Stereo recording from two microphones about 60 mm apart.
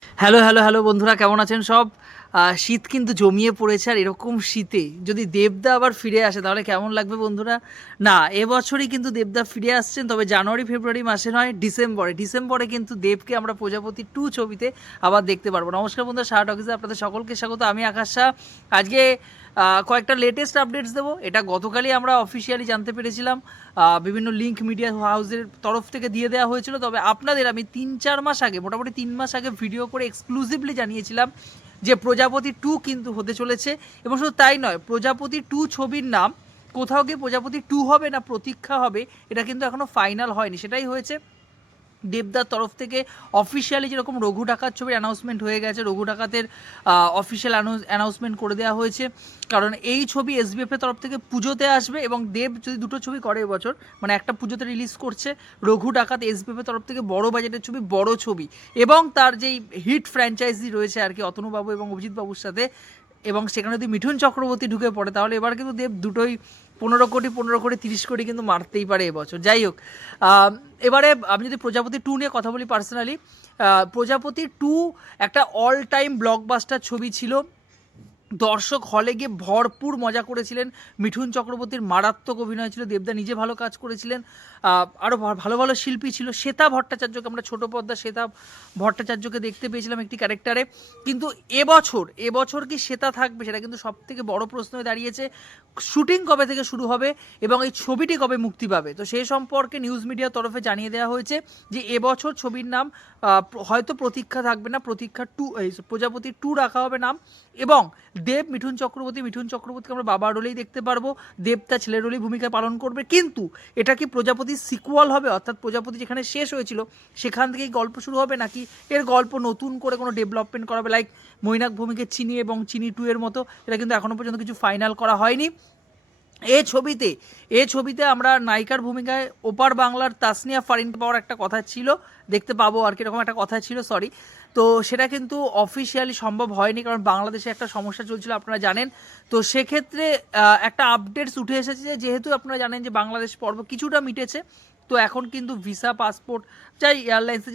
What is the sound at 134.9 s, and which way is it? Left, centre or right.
Speech, left.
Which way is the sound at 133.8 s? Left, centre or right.
Left.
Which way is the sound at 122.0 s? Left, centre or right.
Left.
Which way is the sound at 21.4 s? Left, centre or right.
Centre.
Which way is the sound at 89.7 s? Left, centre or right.
Left.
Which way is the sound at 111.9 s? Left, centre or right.
Centre.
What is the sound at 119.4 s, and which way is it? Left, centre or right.
Speech, left.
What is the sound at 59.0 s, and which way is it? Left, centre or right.
Speech, left.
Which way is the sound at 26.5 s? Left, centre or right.
Left.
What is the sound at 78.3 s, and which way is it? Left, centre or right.
Speech, centre.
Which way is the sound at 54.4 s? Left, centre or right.
Left.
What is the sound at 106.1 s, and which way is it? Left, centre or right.
Speech, left.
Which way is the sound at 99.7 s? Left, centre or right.
Left.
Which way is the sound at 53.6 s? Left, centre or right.
Centre.